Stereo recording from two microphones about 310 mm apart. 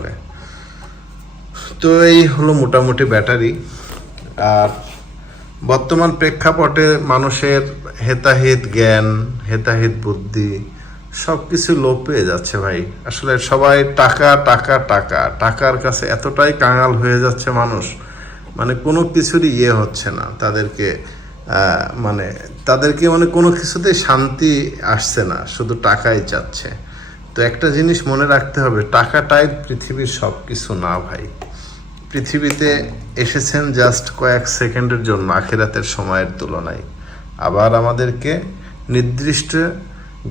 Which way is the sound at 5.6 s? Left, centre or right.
Centre.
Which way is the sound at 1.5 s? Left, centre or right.
Centre.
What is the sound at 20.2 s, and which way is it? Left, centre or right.
A man's voice, centre.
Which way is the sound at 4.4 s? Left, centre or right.
Centre.